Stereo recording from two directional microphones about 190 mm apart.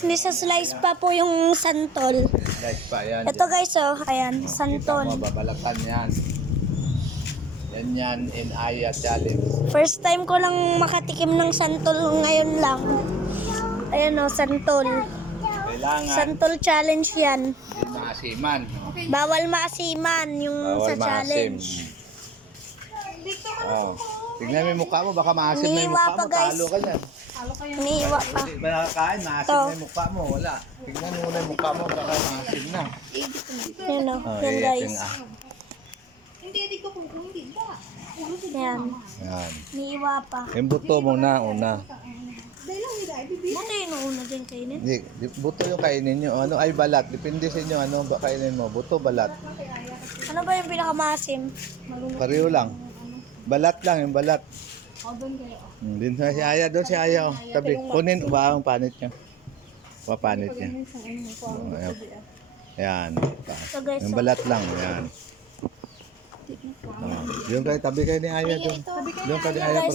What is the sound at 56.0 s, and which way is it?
Speech, 50° right (ahead or behind).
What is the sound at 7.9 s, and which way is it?
Speech, 30° right (ahead or behind).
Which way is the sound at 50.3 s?
10° right (ahead or behind).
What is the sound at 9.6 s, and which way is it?
A woman's voice, 5° right (ahead or behind).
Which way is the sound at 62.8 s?
50° right (ahead or behind).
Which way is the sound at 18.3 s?
45° right (ahead or behind).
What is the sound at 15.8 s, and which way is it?
Music, 25° right (ahead or behind).